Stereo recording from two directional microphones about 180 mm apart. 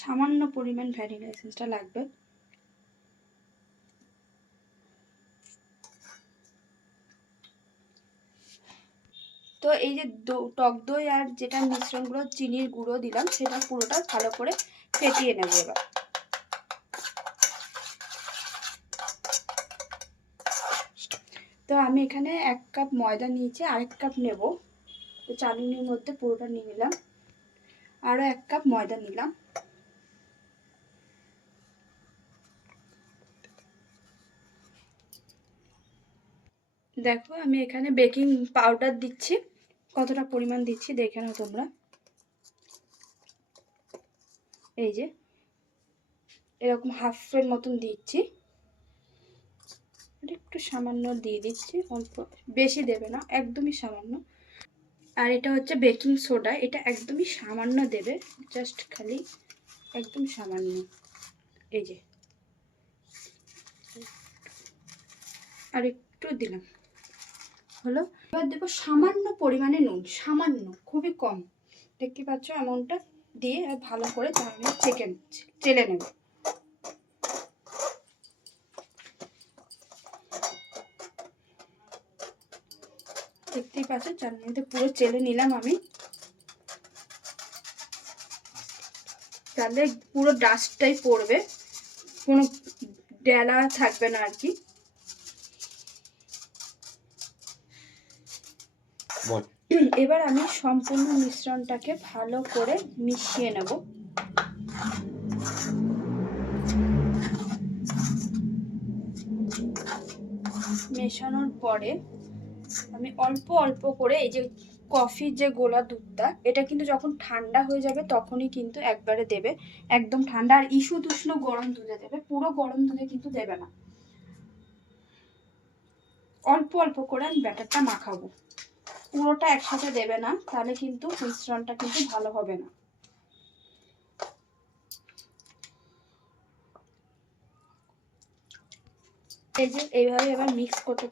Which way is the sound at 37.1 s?
60° right (ahead or behind).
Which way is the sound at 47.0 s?
50° right (ahead or behind).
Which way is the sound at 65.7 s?
60° right (ahead or behind).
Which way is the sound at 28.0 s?
55° right (ahead or behind).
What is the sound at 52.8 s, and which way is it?
A woman's voice, 65° right (ahead or behind).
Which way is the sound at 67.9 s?
55° right (ahead or behind).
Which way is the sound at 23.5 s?
55° right (ahead or behind).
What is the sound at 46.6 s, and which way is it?
A woman's voice, 55° right (ahead or behind).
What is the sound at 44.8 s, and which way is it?
A woman's voice, 55° right (ahead or behind).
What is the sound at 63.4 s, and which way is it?
Toothbrush, 50° right (ahead or behind).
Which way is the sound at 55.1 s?
65° right (ahead or behind).